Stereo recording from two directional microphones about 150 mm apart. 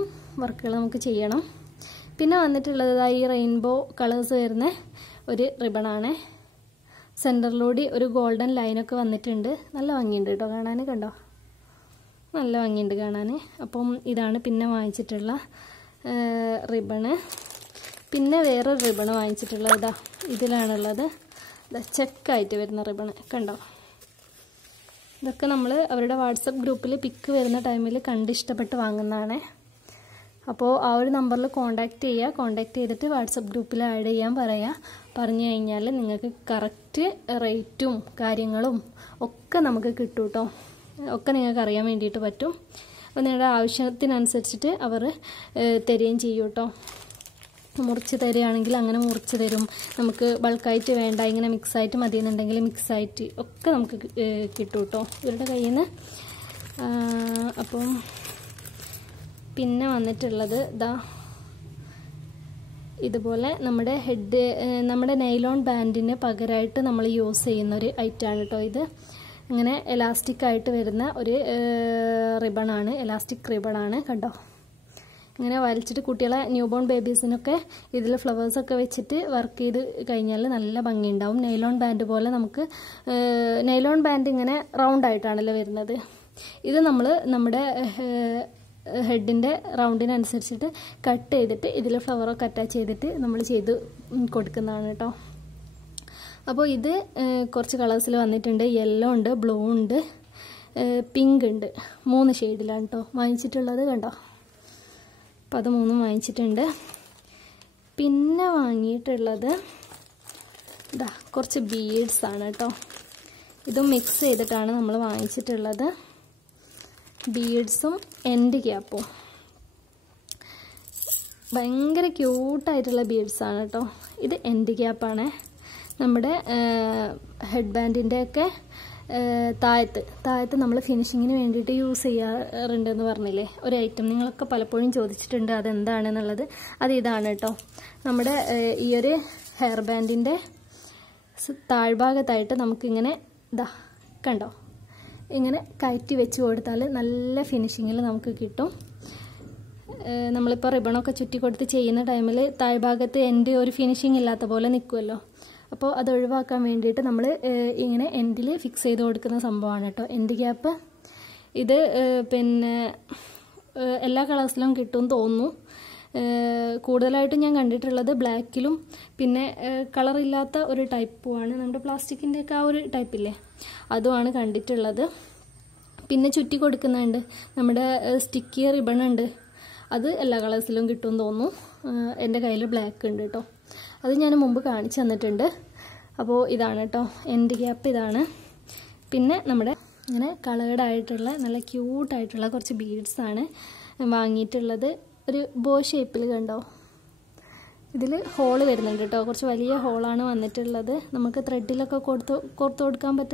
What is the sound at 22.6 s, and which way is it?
A woman's voice, 30° left (ahead or behind).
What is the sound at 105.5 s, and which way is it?
Speech, 40° left (ahead or behind).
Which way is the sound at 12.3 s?
35° left (ahead or behind).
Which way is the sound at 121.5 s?
35° left (ahead or behind).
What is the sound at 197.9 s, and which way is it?
A woman's voice, 20° left (ahead or behind).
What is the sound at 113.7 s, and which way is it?
Speech, 35° left (ahead or behind).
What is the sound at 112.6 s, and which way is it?
Speech, 15° left (ahead or behind).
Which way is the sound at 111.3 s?
35° left (ahead or behind).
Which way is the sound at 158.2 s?
25° left (ahead or behind).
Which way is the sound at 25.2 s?
30° left (ahead or behind).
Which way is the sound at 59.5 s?
40° left (ahead or behind).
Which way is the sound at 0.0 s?
20° left (ahead or behind).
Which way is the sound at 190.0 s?
25° left (ahead or behind).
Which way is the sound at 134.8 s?
15° left (ahead or behind).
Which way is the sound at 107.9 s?
35° left (ahead or behind).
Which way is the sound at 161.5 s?
35° left (ahead or behind).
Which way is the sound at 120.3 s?
25° left (ahead or behind).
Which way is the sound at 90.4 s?
25° left (ahead or behind).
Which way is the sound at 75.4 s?
25° left (ahead or behind).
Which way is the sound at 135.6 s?
10° left (ahead or behind).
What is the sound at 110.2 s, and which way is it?
Crumpling, 25° left (ahead or behind).